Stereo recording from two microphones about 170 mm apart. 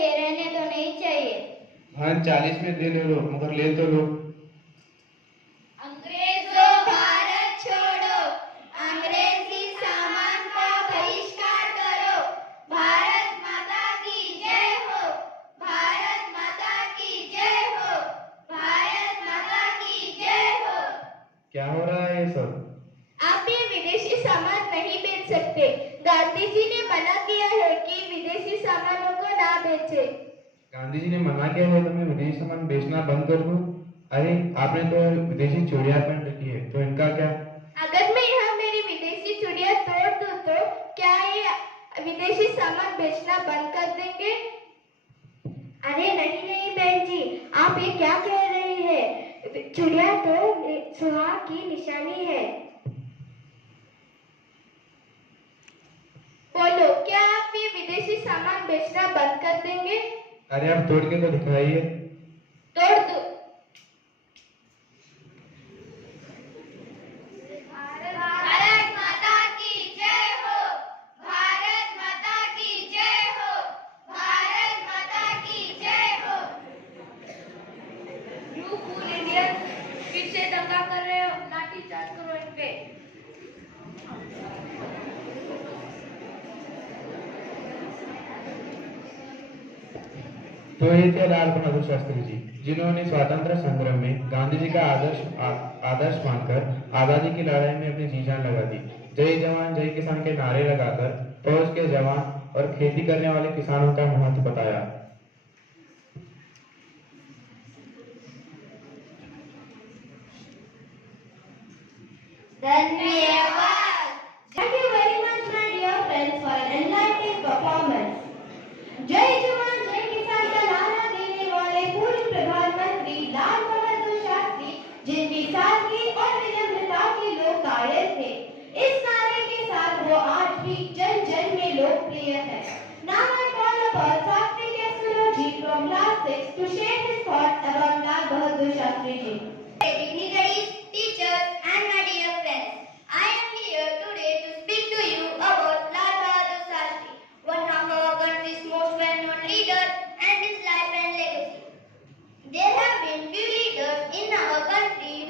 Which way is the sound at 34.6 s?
75° right (ahead or behind).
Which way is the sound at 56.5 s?
75° right (ahead or behind).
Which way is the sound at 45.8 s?
75° right (ahead or behind).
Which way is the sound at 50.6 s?
75° right (ahead or behind).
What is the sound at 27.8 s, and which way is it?
Hands, 75° right (ahead or behind).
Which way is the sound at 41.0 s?
80° right.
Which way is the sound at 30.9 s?
75° right (ahead or behind).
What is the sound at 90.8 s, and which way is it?
A man's voice, 70° right (ahead or behind).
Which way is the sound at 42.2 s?
75° right (ahead or behind).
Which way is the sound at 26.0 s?
75° right (ahead or behind).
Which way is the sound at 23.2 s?
75° right (ahead or behind).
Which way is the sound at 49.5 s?
75° right (ahead or behind).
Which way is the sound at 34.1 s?
80° right.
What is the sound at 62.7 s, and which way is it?
Speech, 85° right.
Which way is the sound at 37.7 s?
80° right.